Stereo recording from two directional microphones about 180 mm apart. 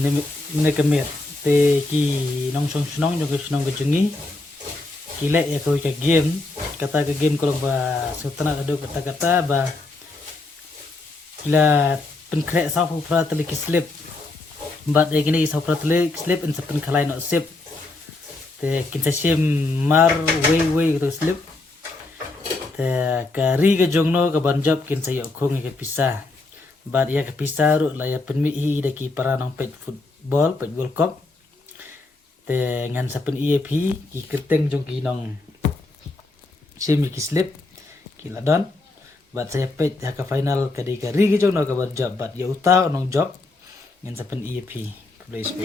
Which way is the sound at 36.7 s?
15° right (ahead or behind).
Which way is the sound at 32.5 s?
10° right (ahead or behind).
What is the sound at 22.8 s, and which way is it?
Speech, 10° right (ahead or behind).